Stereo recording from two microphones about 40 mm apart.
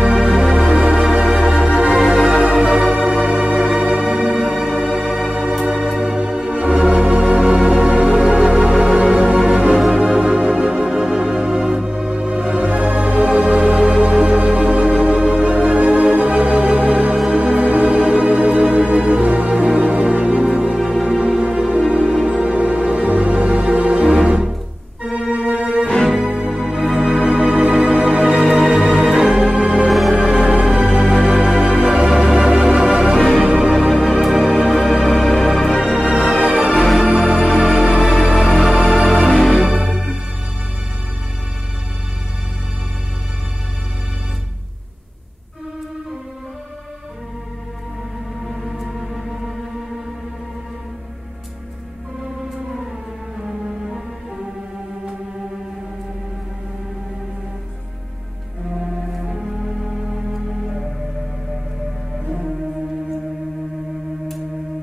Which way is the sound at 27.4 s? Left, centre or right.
Centre.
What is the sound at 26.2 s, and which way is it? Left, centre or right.
Music, centre.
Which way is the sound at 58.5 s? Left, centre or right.
Centre.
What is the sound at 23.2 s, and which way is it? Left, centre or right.
Music, right.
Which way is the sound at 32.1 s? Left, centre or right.
Centre.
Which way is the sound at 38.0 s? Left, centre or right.
Centre.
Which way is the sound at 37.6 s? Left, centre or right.
Centre.